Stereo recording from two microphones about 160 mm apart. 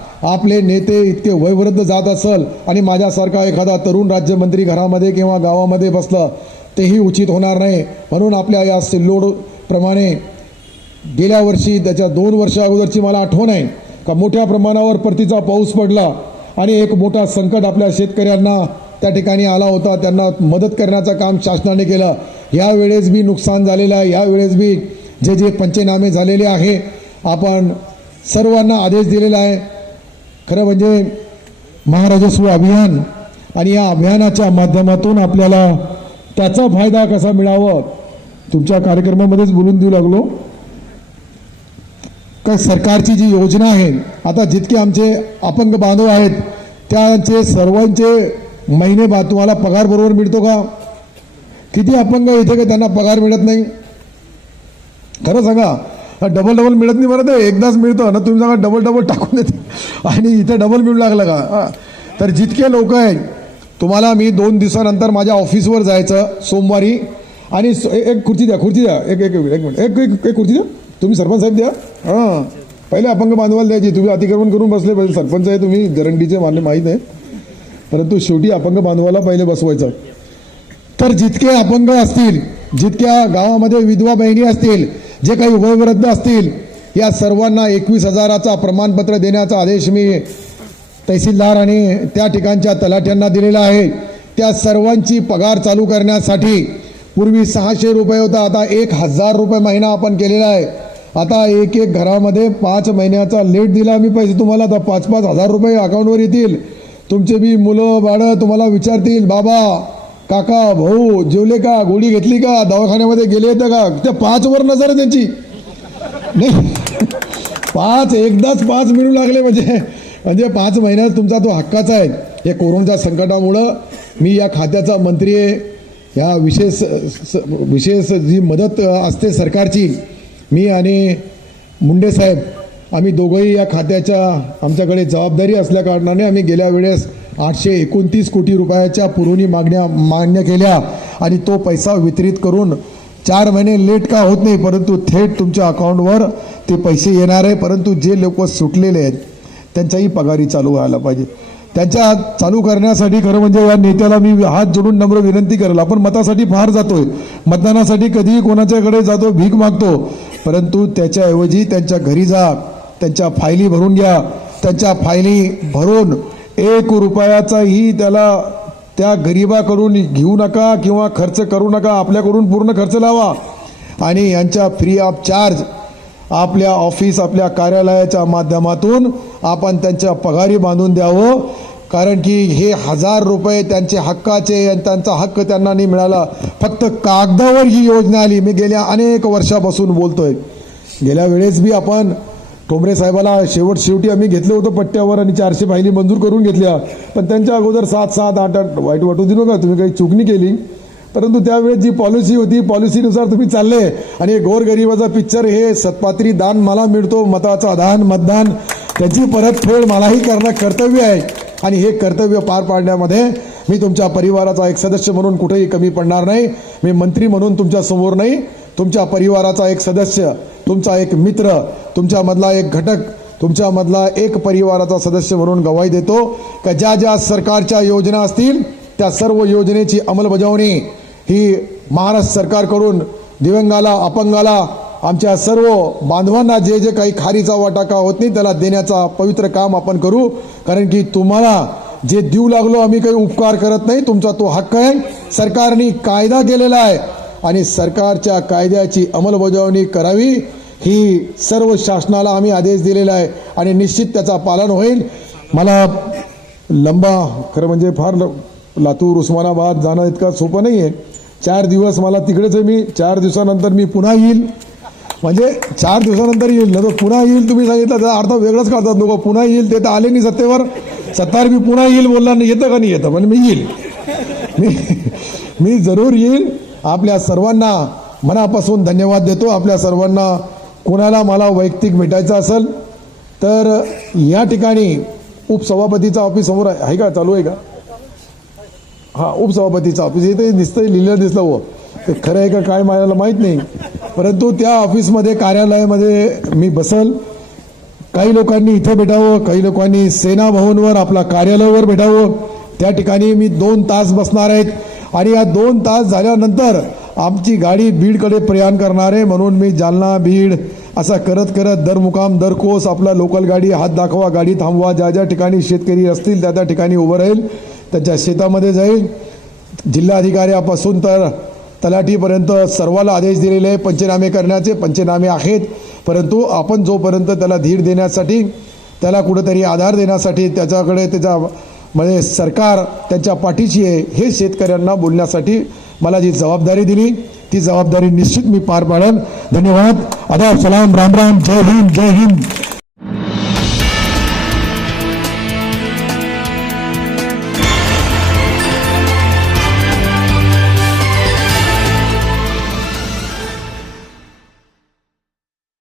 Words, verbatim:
आपले नेते इतके वयोवृद्ध जात असेल आणि माझ्यासारखा एखादा तरुण राज्यमंत्री घरामध्ये किंवा गावामध्ये बसलं तेही उचित होणार नाही। म्हणून आपल्या या सिल्लोड प्रमाणे गेल्या वर्षी त्याच्या दोन वर्ष अगोदरची मला आठवण आहे का मोठ्या प्रमाणावर परतीचा पाऊस पडला आणि एक मोठा संकट आपल्या शेतकऱ्यांना त्या ठिकाणी आला होता। त्यांना मदत करण्याचं काम शासनाने केलं। या वेळेस भी नुकसान झालेलं आहे। या वेळेस भी जे जे पंचनामे झालेले आहे आपण सर्वांना आदेश दिलेला आहे। खरं म्हणजे महाराजस्व अभियान आणि या अभियानाच्या माध्यमातून आपल्याला त्याचा फायदा कसा मिळावा तुमच्या कार्यक्रमामध्येच बोलून देऊ लागलो का सरकारची जी योजना आहे आता जितके आमचे अपंग बांधव आहेत त्यांचे सर्वांचे महिने बाद तुम्हाला पगार बरोबर मिळतो का? किती अपंग इथे का त्यांना पगार मिळत नाही? खरं सांगा डबल डबल मिळत नाही बरं ते एकदाच मिळतं ना तुम्ही सांगा डबल डबल टाकून देते आणि इथे डबल मिळू लागलं का? तर जितके लोक आहेत तुम्हाला मी दोन दिवसानंतर माझ्या ऑफिसवर जायचं सोमवारी आणि एक खुर्ची द्या खुर्ची द्या एक एक एक मिनिट एक एक एक खुर्ची द्या तुम्ही सरपंच साहेब द्या हां पहिले अपंग बांधवाला द्यायची तुम्ही अतिक्रमण करून बसले पहिले सरपंच आहे तुम्ही दरंडीचे मानले माहीत आहे परंतु शेवटी अपंग बांधवाला पहिले बसवायचं। तर जितके अपंग असतील जितक्या गावामध्ये विधवा बहिणी असतील जे काही वयोवृद्ध असतील या सर्वांना एकवीस हजाराचा प्रमाणपत्र देण्याचा आदेश मी तहसीलदार आणि त्या ठिकाणच्या तलाठ्यांना दिलेला आहे। त्या सर्वांची पगार चालू करण्यासाठी पूर्वी सहाशे रुपये होता आता एक हजार रुपये महिना आपण केलेला आहे। आता एक एक घरामध्ये पाच महिन्याचा लेट दिला आम्ही पैसे तुम्हाला तर पाच पाच हजार रुपये अकाउंटवर येतील। तुमचे बी मुलं बाळं तुम्हाला विचारतील बाबा काका भाऊ जेवले का गोळी घेतली का दवाखान्यामध्ये गेले होते का? त्या पाच वर नजर आहे त्यांची नाही पाच एकदाच पाच मिळू लागले म्हणजे म्हणजे पाच महिन्यात तुमचा तो हक्काचा आहे। या कोरोनाच्या संकटामुळं मी या खात्याचा मंत्री आहे। या विशेष विशेष जी मदत असते सरकारची मी आणि मुंडे साहेब आम्ही दोघंही या खात्याच्या आमच्याकडे जबाबदारी असल्या कारणाने आम्ही गेल्या वेळेस आठशे एकोणतीस कोटी रुपयाच्या पुरवणी मागण्या मान्य केल्या आणि तो पैसा वितरित करून चार महिने लेट का होत नाही परंतु थेट तुमच्या अकाउंटवर ते पैसे येणार आहे। परंतु जे लोक सुटलेले आहेत त्यांच्याही पगारी चालू व्हायला पाहिजे। त्यांच्या चालू करण्यासाठी खरं म्हणजे या नेत्याला मी हात जोडून नम्र विनंती करेल। आपण मतासाठी फार जातोय मतदानासाठी कधीही कोणाच्याकडे जातो भीक मागतो परंतु त्याच्याऐवजी त्यांच्या घरी जा त्यांच्या फायली भरून घ्या। त्यांच्या फायली भरून एक रुपयाचाही त्याला त्या गरीबाकडून घेऊ नका किंवा खर्च करू नका आपल्याकडून पूर्ण खर्च लावा आणि यांच्या फ्री ऑफ चार्ज आपल्या ऑफिस आपल्या कार्यालयाच्या माध्यमातून आपण त्यांच्या पगारी बांधून द्यावं। कारण की हे हजार रुपये त्यांचे हक्काचे त्यांचा हक्क त्यांना नाही मिळाला फक्त कागदावर ही योजना आली। मी गेल्या अनेक वर्षापासून बोलतोय गेल्या वेळेस बी आपण ठोंबरे साहेबाला शेवट शेवटी आम्ही घेतलं होतं पट्ट्यावर आणि चारशे फायली मंजूर करून घेतल्या, पण त्यांच्या अगोदर सात सात आठ आठ वाईट वाटू देऊ नका, तुम्ही काही चुकणी केली, परंतु त्यावेळेस जी पॉलिसी होती पॉलिसीनुसार तुम्ही चालले आणि गोरगरिबाचा पिक्चर हे सत्पात्री दान मला मिळतो, मताचा दान मतदान त्याची परतफेड मलाही करणं कर्तव्य आहे आणि हे कर्तव्य पार पाडण्यामध्ये मी तुमच्या परिवाराचा एक सदस्य म्हणून कुठेही कमी पडणार नाही. मी मंत्री म्हणून तुमच्या समोर नाही, तुमच्या परिवाराचा एक सदस्य, तुमचा एक मित्र, तुमच्यामधला एक घटक, तुमच्यामधला एक परिवाराचा सदस्य म्हणून गवाही देतो की ज्या ज्या सरकारच्या योजना असतील त्या सर्व योजनेची अंमलबजावणी ही महाराष्ट्र सरकारकडून दिव्यांगाला, अपंगाला, आमच्या सर्व बांधवांना जे जे काही खारीचा वाटा का होत नाही त्याला देण्याचा पवित्र काम आपण करू. कारण की तुम्हाला जे देऊ लागलो आम्ही काही उपकार करत नाही, तुमचा तो हक्क आहे. सरकारने कायदा केलेला आहे आणि सरकारच्या कायद्याची अंमलबजावणी करावी ही सर्व शासनाला आम्ही आदेश दिलेला आहे आणि निश्चित त्याचा पालन होईल. मला लंबा खरं म्हणजे फार लातूर उस्मानाबाद जाणं इतका सोपं नाही आहे. चार दिवस मला तिकडेच आहे, मी चार दिवसानंतर मी पुन्हा येईल, म्हणजे चार दिवसानंतर येईल ना, तो पुन्हा येईल तुम्ही सांगितलं त्याचा अर्थ वेगळंच काढतात लोक. पुन्हा येईल ते तर आले नाही सत्तेवर, सत्तार मी पुन्हा येईल बोलला नाही, येतं का नाही येतं, पण मी येईल, मी मी जरूर येईल. आपल्या सर्वांना मनापासून धन्यवाद देतो. आपल्या सर्वांना कोणाला मला वैयक्तिक भेटायचं असेल तर या ठिकाणी उपसभापतीचं ऑफिस समोर आहे का, चालू आहे का? हां, उपसभापतीचं ऑफिस इथे दिसतंय, लिहिलं दिसलं हो, ते खरं आहे का काय मला माहीत नाही, परंतु त्या ऑफिसमध्ये कार्यालयामध्ये मी बसल. काही लोकांनी इथं भेटावं, काही लोकांनी सेना भवनवर आपला कार्यालयावर भेटावं. त्या ठिकाणी मी दोन तास बसणार आहेत आणि या दोन तास झाल्यानंतर आमची गाडी बीडकडे प्रयाण करणार आहे. म्हणून मी जालना बीड असा करत करत दर मुकाम दर कोस आपला लोकल गाडी हात दाखवा, गाडी थांबवा, ज्या ज्या ठिकाणी शेतकरी असतील त्या त्या ठिकाणी उभं राहील, त्याच्या शेतामध्ये जाईल. जिल्हाधिकाऱ्यापासून तर तलाठीपर्यंत सर्वाला आदेश दिलेले आहे पंचनामे करण्याचे. पंचनामे आहेत, परंतु आपण जोपर्यंत त्याला धीर देण्यासाठी, त्याला कुठेतरी आधार देण्यासाठी, त्याच्याकडे त्याच्या म्हणजे सरकार त्यांच्या पाठीशी आहे हे शेतकऱ्यांना बोलण्यासाठी मला जी जबाबदारी दिली ती जबाबदारी निश्चित मी पार पाडेन. धन्यवाद. आदाब, सलाम, राम राम, जय हिंद, जय हिंद.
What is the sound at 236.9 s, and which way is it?
A man's voice, 60° left (ahead or behind).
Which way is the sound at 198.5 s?
60° left (ahead or behind).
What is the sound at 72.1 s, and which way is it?
Speech, 50° left (ahead or behind).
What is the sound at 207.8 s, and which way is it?
A man's voice, 35° left (ahead or behind).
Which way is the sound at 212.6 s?
55° left (ahead or behind).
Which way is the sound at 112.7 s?
40° left (ahead or behind).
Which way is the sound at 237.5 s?
55° left (ahead or behind).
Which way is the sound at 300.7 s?
55° left (ahead or behind).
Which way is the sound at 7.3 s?
35° left (ahead or behind).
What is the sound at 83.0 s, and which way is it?
A man's voice, 35° left (ahead or behind).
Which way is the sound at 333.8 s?
55° left (ahead or behind).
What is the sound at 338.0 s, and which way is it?
A man's voice, 55° left (ahead or behind).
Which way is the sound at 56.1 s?
15° left (ahead or behind).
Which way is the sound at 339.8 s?
40° left (ahead or behind).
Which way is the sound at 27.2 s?
45° left (ahead or behind).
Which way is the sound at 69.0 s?
15° left (ahead or behind).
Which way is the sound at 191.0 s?
55° left (ahead or behind).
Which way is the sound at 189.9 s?
45° left (ahead or behind).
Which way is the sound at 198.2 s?
40° left (ahead or behind).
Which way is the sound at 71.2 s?
30° left (ahead or behind).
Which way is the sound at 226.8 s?
55° left (ahead or behind).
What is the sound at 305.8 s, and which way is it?
A man's voice, 55° left (ahead or behind).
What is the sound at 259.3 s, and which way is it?
A man's voice, 60° left (ahead or behind).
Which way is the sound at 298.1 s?
45° left (ahead or behind).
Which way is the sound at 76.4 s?
30° left (ahead or behind).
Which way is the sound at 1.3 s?
30° left (ahead or behind).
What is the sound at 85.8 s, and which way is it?
A man's voice, 30° left (ahead or behind).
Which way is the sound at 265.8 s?
50° left (ahead or behind).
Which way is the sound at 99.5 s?
30° left (ahead or behind).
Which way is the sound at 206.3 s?
45° left (ahead or behind).